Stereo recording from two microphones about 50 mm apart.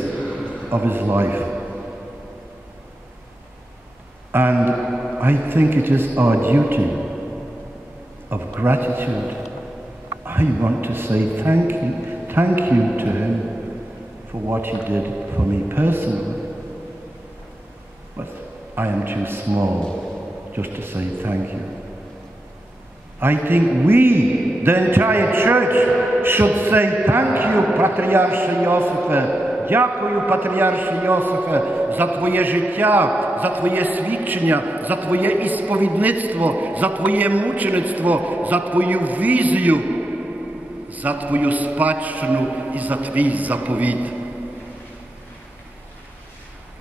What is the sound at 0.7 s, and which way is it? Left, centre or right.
A man's voice, right.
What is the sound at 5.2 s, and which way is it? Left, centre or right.
A man's voice, right.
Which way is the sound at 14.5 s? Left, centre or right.
Right.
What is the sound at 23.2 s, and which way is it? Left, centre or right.
A man's voice, right.